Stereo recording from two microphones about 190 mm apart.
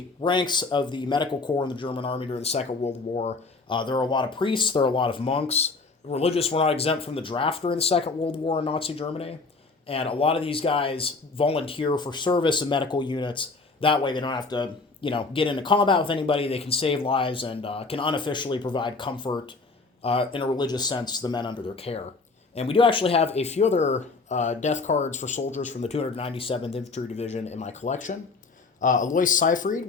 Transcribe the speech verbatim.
ranks of the medical corps in the German army during the Second World War. Uh, there are a lot of priests, there are a lot of monks. Religious were not exempt from the draft during the Second World War in Nazi Germany. And a lot of these guys volunteer for service in medical units. That way they don't have to, you know, get into combat with anybody. They can save lives and uh, can unofficially provide comfort uh, in a religious sense to the men under their care. And we do actually have a few other uh, death cards for soldiers from the two hundred ninety-seventh Infantry Division in my collection. Uh, Alois Seyfried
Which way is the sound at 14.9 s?
25° left (ahead or behind).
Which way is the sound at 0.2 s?
25° left (ahead or behind).